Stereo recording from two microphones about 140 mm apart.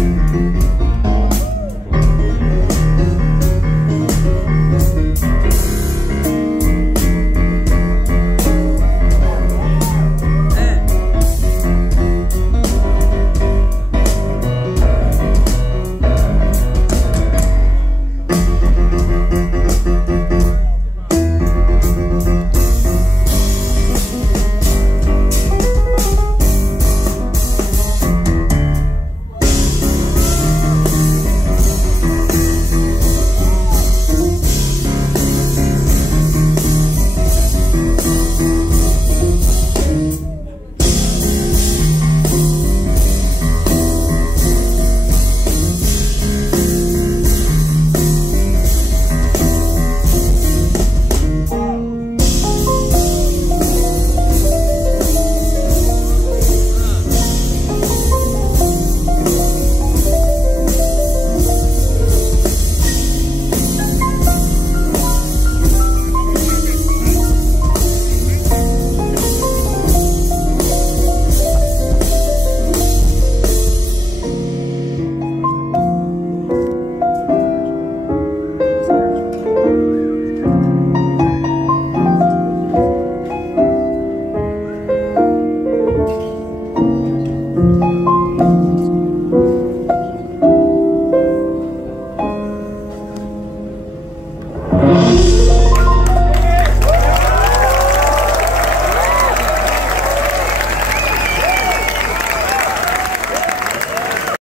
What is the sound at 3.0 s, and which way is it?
Music, 25° right (ahead or behind).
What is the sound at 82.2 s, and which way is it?
Music, 20° right (ahead or behind).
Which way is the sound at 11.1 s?
30° right (ahead or behind).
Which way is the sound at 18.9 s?
20° right (ahead or behind).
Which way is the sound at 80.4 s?
25° right (ahead or behind).